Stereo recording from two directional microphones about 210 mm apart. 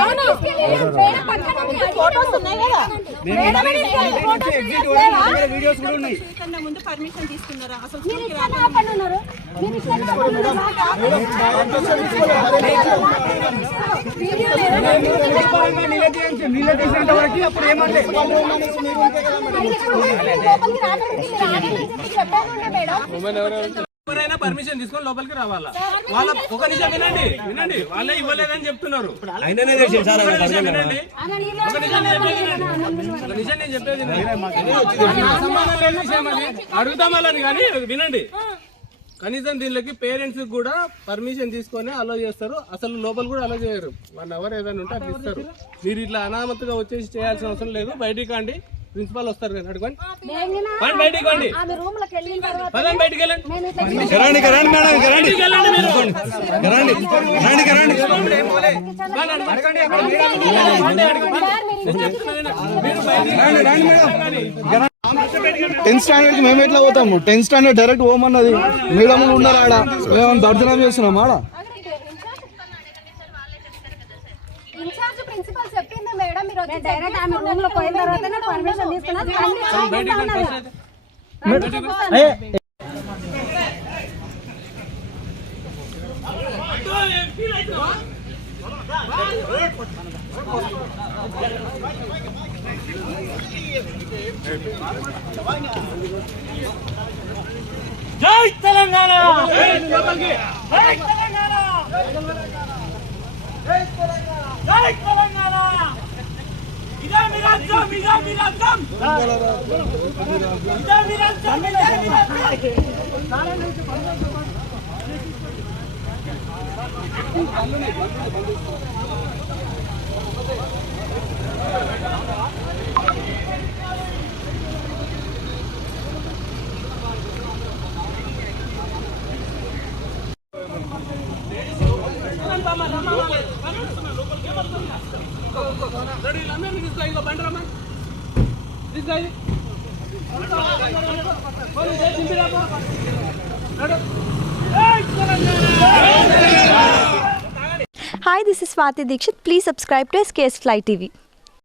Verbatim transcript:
ముందు పర్మిషన్ తీసుకున్నారా అసలు ఎవరైనా పర్మిషన్ తీసుకొని లోపలికి రావాలా? వాళ్ళ ఒక నిమిషం వినండి వినండి వాళ్ళే ఇవ్వలేదని చెప్తున్నారు. వినండి ఒక నిమిషం ఒక నిమిషం నేను చెప్పేది సంబంధం లేని విషయం అది అడుగుతామని కానీ వినండి. కనీసం దీనికి పేరెంట్స్ కూడా పర్మిషన్ తీసుకొని అలో చేస్తారు. అసలు లోపల కూడా అలో చేయరు. వన్ అవర్ ఏదైనా ఉంటే అది ఇస్తారు. మీరు ఇట్లా అనామత్తుగా వచ్చేసి చేయాల్సిన అవసరం లేదు. బయటికి కాండి, ప్రిన్సిపాల్ వస్తారు కదా అడుగుని బయటికి రండి పదండి బయటికి వెళ్ళండి టెన్త్ స్టాండర్డ్ కి మేము ఎట్లా పోతాము? టెన్త్ స్టాండర్డ్ డైరెక్ట్ పోమన్నది మేడం ఉన్నారు ఆడ. మేము దర్శనం చేస్తున్నాం ఆడ. జై తెలంగాణ, జై తెలంగాణ, జై తెలంగాణ. ఇదే మీ రాజ్యం, ఇదే మీ రాజ్యం, ఇదే మీ రాజ్యం, ఇదే మీ రాజ్యం. Hi, this is Swati Dikshit. Please subscribe to S K S Fly T V.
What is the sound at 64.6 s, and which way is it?
A man's voice, 35° left (ahead or behind).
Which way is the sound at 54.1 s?
35° left (ahead or behind).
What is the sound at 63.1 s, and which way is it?
Speech, 50° left (ahead or behind).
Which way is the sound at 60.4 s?
30° left (ahead or behind).